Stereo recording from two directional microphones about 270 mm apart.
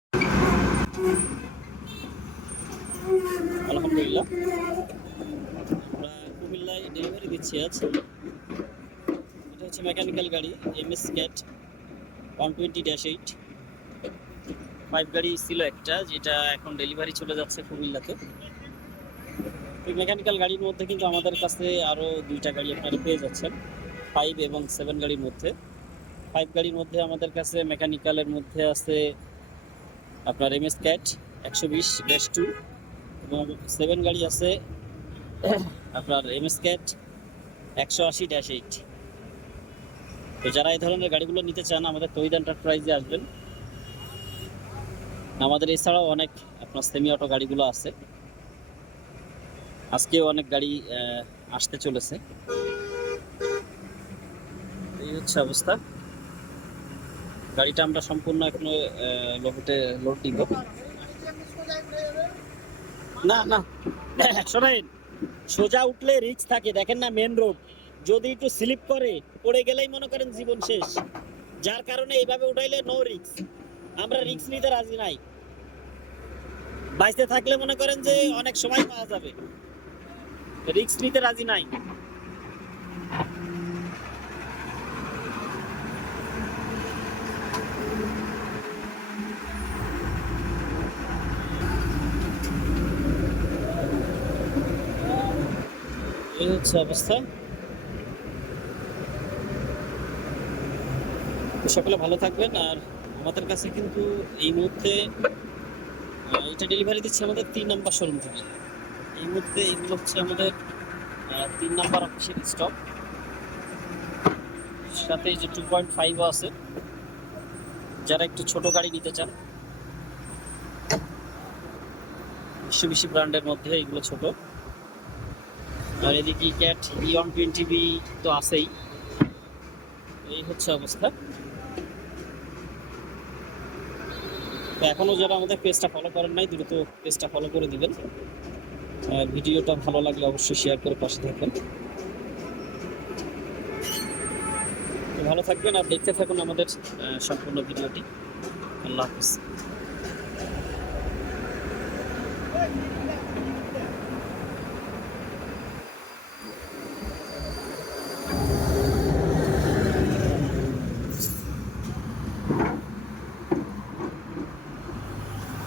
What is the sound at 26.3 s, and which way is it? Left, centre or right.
Speech, right.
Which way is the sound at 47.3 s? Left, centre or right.
Centre.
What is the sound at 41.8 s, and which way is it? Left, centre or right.
Speech, right.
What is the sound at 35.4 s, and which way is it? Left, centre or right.
Speech, centre.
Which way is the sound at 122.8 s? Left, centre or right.
Centre.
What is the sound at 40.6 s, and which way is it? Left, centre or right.
Speech, centre.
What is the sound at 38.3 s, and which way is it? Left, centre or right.
Speech, right.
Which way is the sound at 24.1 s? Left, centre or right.
Centre.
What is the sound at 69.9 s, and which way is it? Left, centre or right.
Speech, right.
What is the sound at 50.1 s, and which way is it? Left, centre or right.
Speech, centre.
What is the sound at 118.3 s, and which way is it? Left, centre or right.
Speech, centre.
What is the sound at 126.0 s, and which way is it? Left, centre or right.
Speech, centre.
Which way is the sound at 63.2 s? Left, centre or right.
Centre.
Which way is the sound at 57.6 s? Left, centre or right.
Centre.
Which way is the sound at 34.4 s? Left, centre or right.
Right.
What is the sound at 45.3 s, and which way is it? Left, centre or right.
Speech, centre.